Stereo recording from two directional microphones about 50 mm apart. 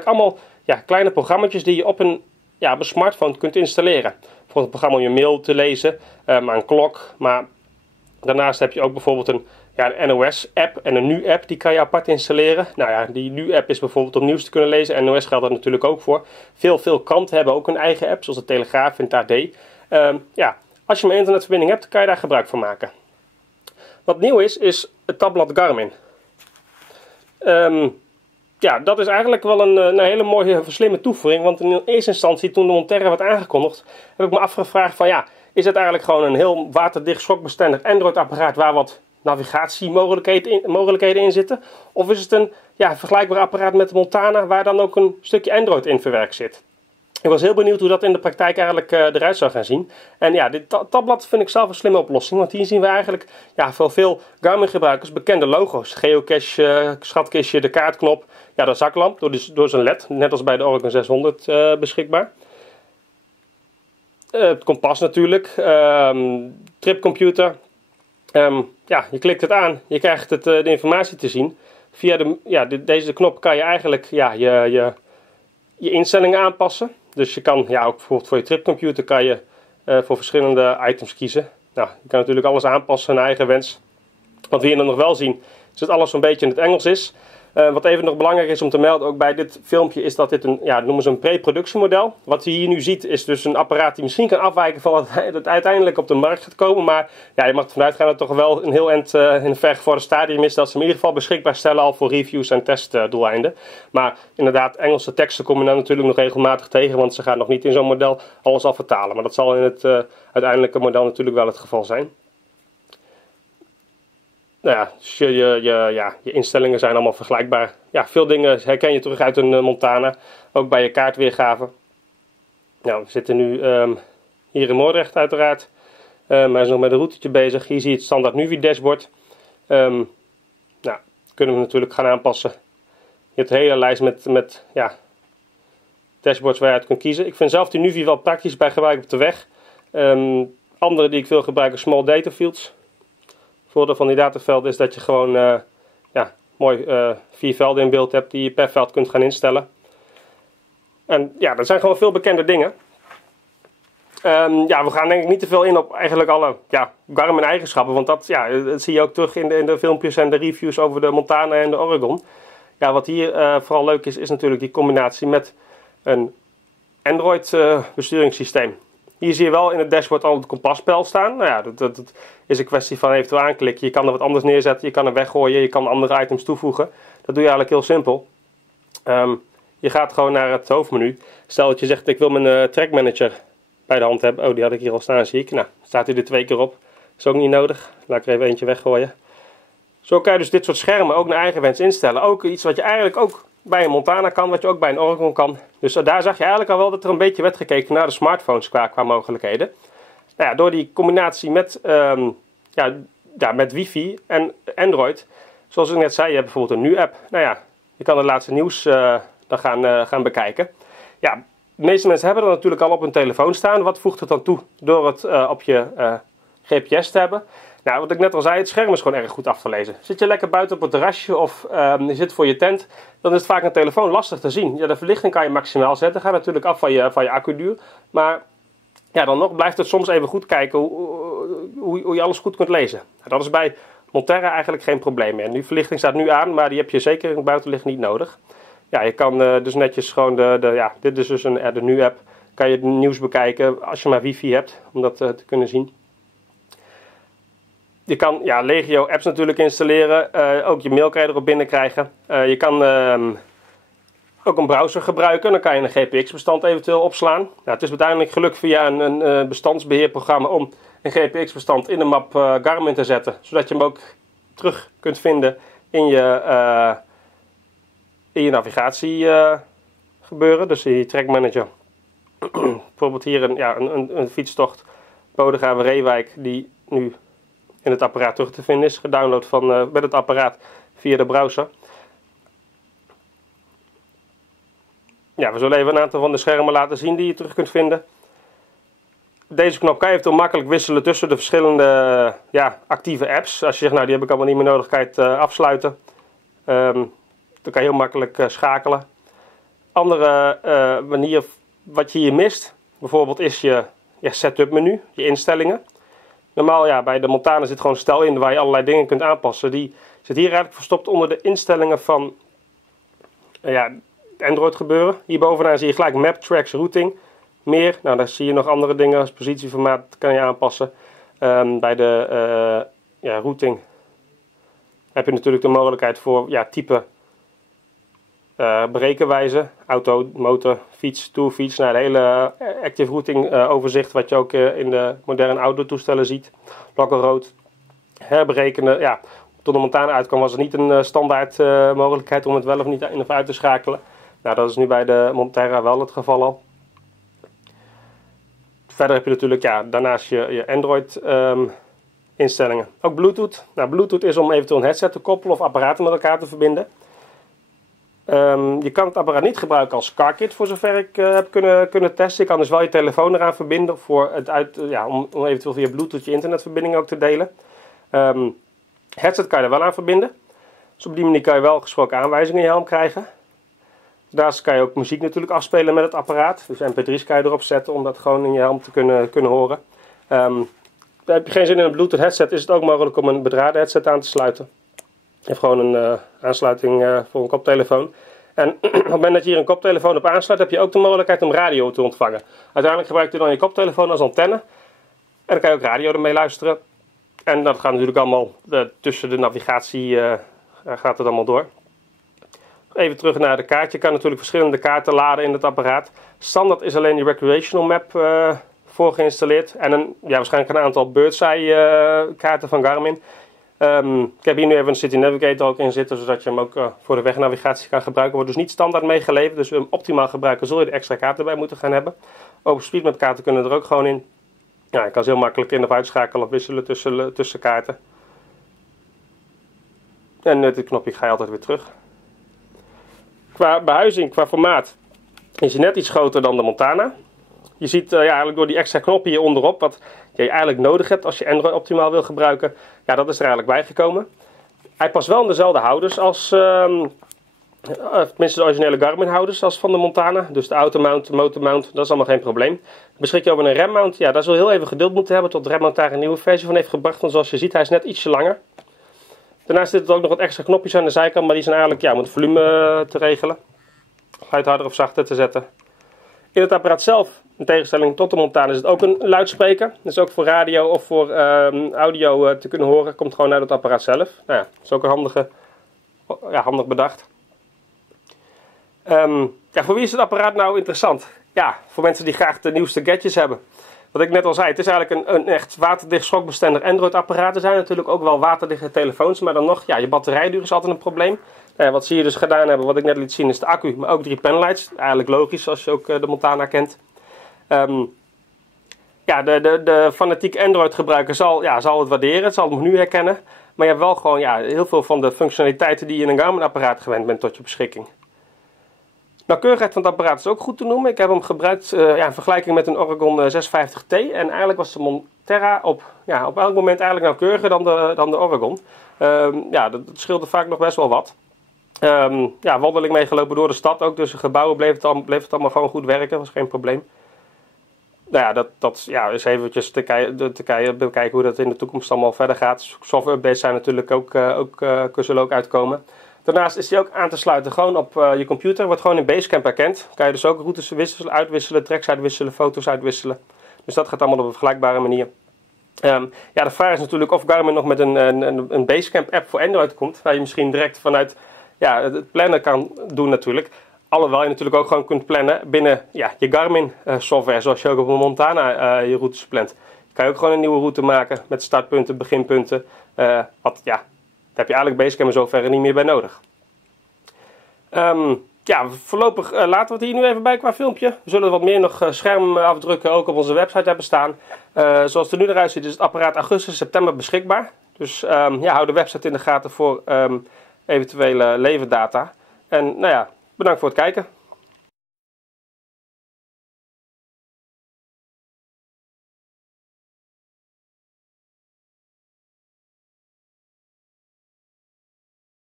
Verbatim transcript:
Allemaal ja, kleine programma's die je op een, ja, op een smartphone kunt installeren. Bijvoorbeeld een programma om je mail te lezen, um, een klok. Maar daarnaast heb je ook bijvoorbeeld een, ja, een N O S-app en een Nu-app. Die kan je apart installeren. Nou ja, die Nu-app is bijvoorbeeld om nieuws te kunnen lezen. N O S geldt dat natuurlijk ook voor. Veel, veel kranten hebben ook een eigen app, zoals de Telegraaf en het A D. Um, ja, als je maar een internetverbinding hebt, kan je daar gebruik van maken. Wat nieuw is, is het tabblad Garmin. Um, ja, dat is eigenlijk wel een, een hele mooie slimme toevoeging. Want in eerste instantie, toen de Monterra werd aangekondigd, heb ik me afgevraagd van ja, is het eigenlijk gewoon een heel waterdicht, schokbestendig Android apparaat waar wat navigatiemogelijkheden in, mogelijkheden in zitten? Of is het een ja, vergelijkbaar apparaat met de Montana waar dan ook een stukje Android in verwerkt zit? Ik was heel benieuwd hoe dat in de praktijk eigenlijk uh, eruit zou gaan zien. En ja, dit ta tabblad vind ik zelf een slimme oplossing. Want hier zien we eigenlijk ja, voor veel Garmin gebruikers bekende logo's. Geocache, uh, schatkistje, de kaartknop. Ja, de zaklamp door, dus, door zijn L E D. Net als bij de Oregon zeshonderd uh, beschikbaar. Uh, het kompas natuurlijk. Um, tripcomputer. Um, ja, je klikt het aan. Je krijgt het, uh, de informatie te zien. Via de, ja, de, deze knop kan je eigenlijk ja, je, je, je instellingen aanpassen. Dus je kan, ja, ook bijvoorbeeld voor je tripcomputer kan je uh, voor verschillende items kiezen. Nou, je kan natuurlijk alles aanpassen naar eigen wens. Wat we hier nog wel zien, is dat alles zo'n beetje in het Engels is. Uh, wat even nog belangrijk is om te melden, ook bij dit filmpje, is dat dit een, ja, noemen ze een pre-production model. Wat je hier nu ziet, is dus een apparaat die misschien kan afwijken van wat het uiteindelijk op de markt gaat komen. Maar ja, je mag ervan uitgaan dat het toch wel een heel eind uh, in een vergevorderd stadium is, dat ze hem in ieder geval beschikbaar stellen al voor reviews en testdoeleinden. Uh, maar inderdaad, Engelse teksten kom je dan natuurlijk nog regelmatig tegen, want ze gaan nog niet in zo'n model alles al vertalen. Maar dat zal in het uh, uiteindelijke model natuurlijk wel het geval zijn. Nou ja, dus je, je, je, ja, je instellingen zijn allemaal vergelijkbaar. Ja, veel dingen herken je terug uit een uh, Montana. Ook bij je kaartweergave. Nou, we zitten nu um, hier in Moordrecht uiteraard. Um, hij is nog met een routetje bezig. Hier zie je het standaard Nuvi dashboard. Um, nou, kunnen we natuurlijk gaan aanpassen. Je hebt een hele lijst met, met ja, dashboards waar je uit kunt kiezen. Ik vind zelf die Nuvi wel praktisch bij gebruik op de weg. Um, andere die ik veel gebruik is Small Data Fields. Het voordeel van die datavelden is dat je gewoon uh, ja, mooi uh, vier velden in beeld hebt die je per veld kunt gaan instellen. En ja, dat zijn gewoon veel bekende dingen. Um, ja, we gaan denk ik niet te veel in op eigenlijk alle ja, Garmin eigenschappen. Want dat, ja, dat zie je ook terug in de, in de filmpjes en de reviews over de Montana en de Oregon. Ja, wat hier uh, vooral leuk is, is natuurlijk die combinatie met een Android uh, besturingssysteem. Hier zie je wel in het dashboard al het kompasspel staan. Nou ja, dat, dat, dat is een kwestie van eventueel aanklikken. Je kan er wat anders neerzetten, je kan er weggooien, je kan andere items toevoegen. Dat doe je eigenlijk heel simpel. Um, je gaat gewoon naar het hoofdmenu. Stel dat je zegt, ik wil mijn uh, track manager bij de hand hebben. Oh, die had ik hier al staan, zie ik. Nou, staat hij er twee keer op. Is ook niet nodig. Laat ik er even eentje weggooien. Zo kan je dus dit soort schermen ook naar eigen wens instellen. Ook iets wat je eigenlijk ook bij een Montana kan, wat je ook bij een Oracle kan. Dus daar zag je eigenlijk al wel dat er een beetje werd gekeken naar de smartphones qua, qua mogelijkheden. Nou ja, door die combinatie met, um, ja, ja, met wifi en Android, zoals ik net zei, je hebt bijvoorbeeld een Nu-app. Nou ja, je kan het laatste nieuws uh, dan gaan, uh, gaan bekijken. Ja, de meeste mensen hebben dat natuurlijk al op hun telefoon staan. Wat voegt het dan toe door het uh, op je uh, G P S te hebben? Nou, wat ik net al zei, het scherm is gewoon erg goed af te lezen. Zit je lekker buiten op het terrasje of um, je zit voor je tent, dan is het vaak een telefoon lastig te zien. Ja, de verlichting kan je maximaal zetten, gaat natuurlijk af van je, van je accuduur. Maar ja, dan nog blijft het soms even goed kijken hoe, hoe, hoe je alles goed kunt lezen. Nou, dat is bij Monterra eigenlijk geen probleem meer. Nu, verlichting staat nu aan, maar die heb je zeker in het buitenlicht niet nodig. Ja, je kan uh, dus netjes gewoon de, de ja, dit is dus een, de Nu-app, kan je het nieuws bekijken als je maar wifi hebt, om dat uh, te kunnen zien. Je kan ja, Legio apps natuurlijk installeren, uh, ook je mail kan je erop binnenkrijgen. Uh, je kan uh, ook een browser gebruiken, dan kan je een G P X-bestand eventueel opslaan. Nou, het is uiteindelijk gelukt via een, een uh, bestandsbeheerprogramma om een G P X-bestand in de map uh, Garmin te zetten. Zodat je hem ook terug kunt vinden in je, uh, in je navigatie uh, gebeuren. Dus in je track manager. Bijvoorbeeld hier een, ja, een, een, een fietstocht Bodegraven-Reewijk die nu in het apparaat terug te vinden is. Gedownload van, uh, met het apparaat via de browser. Ja, we zullen even een aantal van de schermen laten zien die je terug kunt vinden. Deze knop kan je eventueel makkelijk wisselen tussen de verschillende ja, actieve apps. Als je zegt, nou die heb ik allemaal niet meer nodig, kan je het uh, afsluiten. Um, dan kan je heel makkelijk uh, schakelen. Andere uh, manier wat je hier mist, bijvoorbeeld is je ja, setup menu, je instellingen. Normaal ja, bij de Montana zit gewoon een stel in waar je allerlei dingen kunt aanpassen. Die zit hier eigenlijk verstopt onder de instellingen van Uh, ja, Android gebeuren. Hier bovenaan zie je gelijk Map, Tracks, Routing. Meer, nou daar zie je nog andere dingen als positieformaat kan je aanpassen. Um, bij de uh, ja, routing heb je natuurlijk de mogelijkheid voor ja, type uh, berekenwijze. Auto, motor, fiets, tourfiets. Nou, de hele Active Routing uh, overzicht wat je ook uh, in de moderne outdoor toestellen ziet. Blokken rood. Herberekenen. Ja, toen de Montana uitkwam was er niet een uh, standaard uh, mogelijkheid om het wel of niet in of uit te schakelen. Nou, dat is nu bij de Montana wel het geval al. Verder heb je natuurlijk ja, daarnaast je, je Android um, instellingen. Ook Bluetooth. Nou, Bluetooth is om eventueel een headset te koppelen of apparaten met elkaar te verbinden. Um, je kan het apparaat niet gebruiken als CarKit voor zover ik uh, heb kunnen, kunnen testen. Je kan dus wel je telefoon eraan verbinden voor het uit, uh, ja, om, om eventueel via Bluetooth je internetverbinding ook te delen. Um, headset kan je er wel aan verbinden. Dus op die manier kan je wel gesproken aanwijzingen in je helm krijgen. Daarnaast kan je ook muziek natuurlijk afspelen met het apparaat. Dus M P drie's kan je erop zetten om dat gewoon in je helm te kunnen, kunnen horen. Um, heb je geen zin in een Bluetooth headset, is het ook mogelijk om een bedraden headset aan te sluiten. Je hebt gewoon een uh, aansluiting uh, voor een koptelefoon. En op het moment dat je hier een koptelefoon op aansluit, heb je ook de mogelijkheid om radio te ontvangen. Uiteindelijk gebruik je dan je koptelefoon als antenne. En dan kan je ook radio ermee luisteren. En dat gaat natuurlijk allemaal uh, tussen de navigatie uh, gaat het allemaal door. Even terug naar de kaart. Je kan natuurlijk verschillende kaarten laden in het apparaat. Standaard is alleen die Recreational Map uh, voor geïnstalleerd. En een, ja, waarschijnlijk een aantal Bird's Eye uh, kaarten van Garmin. Um, ik heb hier nu even een City Navigator ook in zitten, zodat je hem ook uh, voor de wegnavigatie kan gebruiken. Wordt dus niet standaard meegeleverd, dus om optimaal gebruiken zul je de extra kaarten bij moeten gaan hebben. OpenStreetMap kaarten kunnen er ook gewoon in. Ja, je kan ze heel makkelijk in- of uitschakelen of wisselen tussen, tussen kaarten. En met dit knopje ga je altijd weer terug. Qua behuizing, qua formaat, is hij net iets groter dan de Montana. Je ziet uh, ja, eigenlijk door die extra knopje hier onderop, wat je eigenlijk nodig hebt als je Android optimaal wil gebruiken. Ja, dat is er eigenlijk bijgekomen. Hij past wel in dezelfde houders als, uh, tenminste de originele Garmin houders als van de Montana. Dus de automount, de motormount, dat is allemaal geen probleem. Beschik je over een remmount, ja, daar zul je heel even geduld moeten hebben tot de remmount daar een nieuwe versie van heeft gebracht. Want zoals je ziet, hij is net ietsje langer. Daarnaast zitten er ook nog wat extra knopjes aan de zijkant, maar die zijn eigenlijk ja, om het volume te regelen. Geluid harder of zachter te zetten. In het apparaat zelf, in tegenstelling tot de Montana, is het ook een luidspreker. Dus ook voor radio of voor uh, audio uh, te kunnen horen, komt gewoon uit het apparaat zelf. Nou ja, dat is ook een handige, ja, handig bedacht. Um, ja, voor wie is het apparaat nou interessant? Ja, voor mensen die graag de nieuwste gadgets hebben. Wat ik net al zei, het is eigenlijk een, een echt waterdicht schokbestendig Android apparaat. Er zijn natuurlijk ook wel waterdichte telefoons, maar dan nog, ja, je batterijduur is altijd een probleem. Nou ja, wat zie je dus gedaan hebben, wat ik net liet zien, is de accu, maar ook drie penlights. Eigenlijk logisch, als je ook uh, de Montana kent. Um, ja, de, de, de fanatieke Android gebruiker zal, ja, zal het waarderen, het zal het nu herkennen. Maar je hebt wel gewoon ja, heel veel van de functionaliteiten die je in een Garmin apparaat gewend bent tot je beschikking. Nauwkeurigheid van het apparaat is ook goed te noemen. Ik heb hem gebruikt uh, ja, in vergelijking met een Oregon zeshonderdvijftig T. En eigenlijk was de Montana op, ja, op elk moment eigenlijk nauwkeuriger dan de, dan de Oregon. Um, ja, dat, dat scheelde vaak nog best wel wat. Um, ja, wandeling meegelopen door de stad ook. Dus de gebouwen bleef het, al, bleef het allemaal gewoon goed werken. Dat was geen probleem. Nou ja, dat, dat ja, is eventjes te, te, te bekijken hoe dat in de toekomst allemaal verder gaat. Software updates zijn natuurlijk ook, uh, ook, uh, zullen ook uitkomen. Daarnaast is hij ook aan te sluiten gewoon op uh, je computer. Wordt gewoon in Basecamp herkend. Kan je dus ook routes wisselen, uitwisselen, tracks uitwisselen, foto's uitwisselen. Dus dat gaat allemaal op een vergelijkbare manier. Um, ja, de vraag is natuurlijk of Garmin nog met een, een, een Basecamp app voor Android komt. Waar je misschien direct vanuit ja, het plannen kan doen natuurlijk. Alhoewel je natuurlijk ook gewoon kunt plannen binnen ja, je Garmin uh, software. Zoals je ook op een Montana uh, je routes plant. Je kan je ook gewoon een nieuwe route maken met startpunten, beginpunten. Uh, wat ja... Daar heb je eigenlijk Basecamp in zoverre niet meer bij nodig. Um, ja, voorlopig uh, laten we het hier nu even bij qua filmpje. We zullen wat meer nog uh, schermafdrukken ook op onze website hebben staan. Uh, zoals het er nu eruit ziet is het apparaat augustus, september beschikbaar. Dus um, ja, hou de website in de gaten voor um, eventuele leverdata. En nou ja, bedankt voor het kijken.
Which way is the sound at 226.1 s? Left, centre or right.
Centre.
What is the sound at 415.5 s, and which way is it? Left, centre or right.
Speech, centre.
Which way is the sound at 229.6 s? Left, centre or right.
Left.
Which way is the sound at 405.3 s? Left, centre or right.
Left.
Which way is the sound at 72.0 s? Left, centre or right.
Left.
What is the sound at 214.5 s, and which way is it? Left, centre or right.
Speech, left.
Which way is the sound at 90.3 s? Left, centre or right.
Left.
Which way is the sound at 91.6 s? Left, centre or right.
Centre.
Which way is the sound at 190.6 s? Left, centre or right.
Left.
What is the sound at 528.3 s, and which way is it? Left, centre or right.
Speech, left.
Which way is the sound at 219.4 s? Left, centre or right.
Centre.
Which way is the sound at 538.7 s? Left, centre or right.
Left.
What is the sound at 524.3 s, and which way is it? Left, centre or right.
Speech, left.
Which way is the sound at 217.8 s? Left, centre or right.
Left.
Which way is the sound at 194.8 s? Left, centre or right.
Left.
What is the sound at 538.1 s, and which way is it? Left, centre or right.
Speech, left.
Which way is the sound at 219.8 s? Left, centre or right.
Centre.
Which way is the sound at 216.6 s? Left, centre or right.
Centre.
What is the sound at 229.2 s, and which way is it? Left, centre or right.
Speech, centre.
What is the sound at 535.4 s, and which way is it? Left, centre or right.
Speech, left.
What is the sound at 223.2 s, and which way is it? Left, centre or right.
Speech, left.